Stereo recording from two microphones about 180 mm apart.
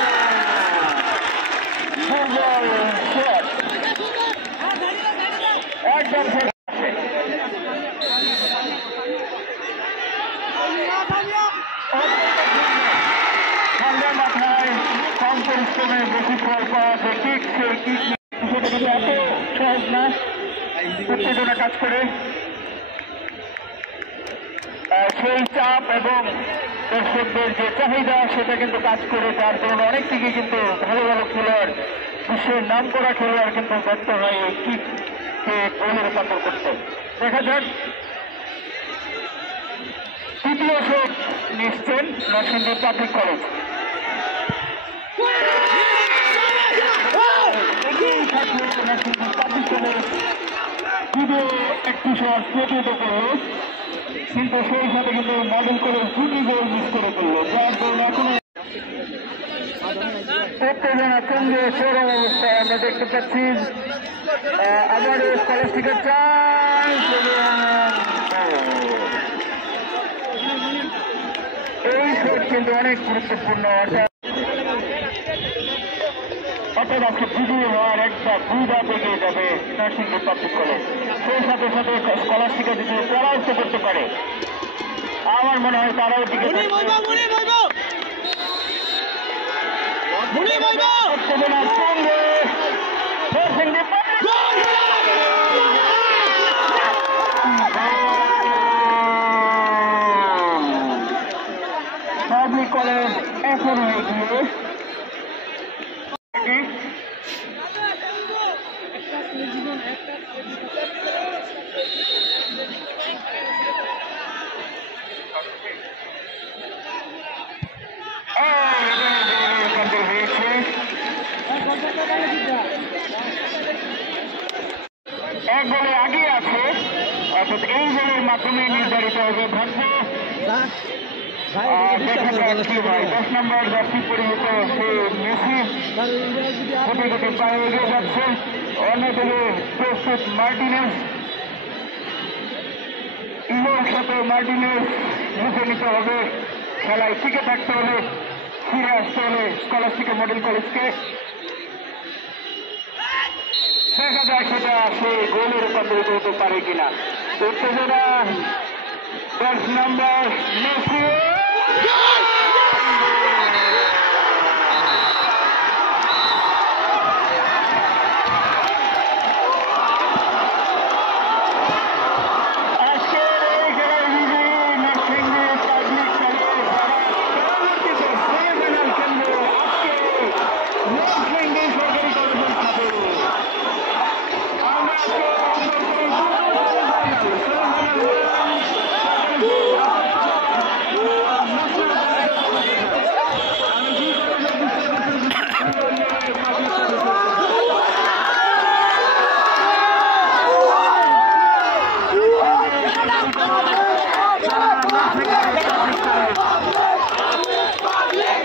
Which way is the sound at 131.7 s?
50° right (ahead or behind).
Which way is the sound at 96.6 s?
5° right (ahead or behind).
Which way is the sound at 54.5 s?
45° right (ahead or behind).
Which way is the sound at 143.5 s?
50° right (ahead or behind).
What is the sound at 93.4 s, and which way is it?
Crowd, 45° right (ahead or behind).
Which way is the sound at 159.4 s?
45° right (ahead or behind).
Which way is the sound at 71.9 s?
55° right (ahead or behind).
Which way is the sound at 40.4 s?
50° right (ahead or behind).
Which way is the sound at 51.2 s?
35° right (ahead or behind).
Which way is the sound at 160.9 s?
50° right (ahead or behind).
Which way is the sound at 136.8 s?
50° right (ahead or behind).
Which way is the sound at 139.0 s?
50° right (ahead or behind).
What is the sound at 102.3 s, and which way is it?
Chatter, 20° right (ahead or behind).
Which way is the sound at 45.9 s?
45° right (ahead or behind).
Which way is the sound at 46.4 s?
40° right (ahead or behind).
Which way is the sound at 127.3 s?
55° right (ahead or behind).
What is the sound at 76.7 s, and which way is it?
A man's voice, 45° right (ahead or behind).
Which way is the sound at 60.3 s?
60° right (ahead or behind).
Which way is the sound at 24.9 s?
45° right (ahead or behind).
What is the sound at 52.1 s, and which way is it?
Speech, 40° right (ahead or behind).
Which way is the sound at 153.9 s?
50° right (ahead or behind).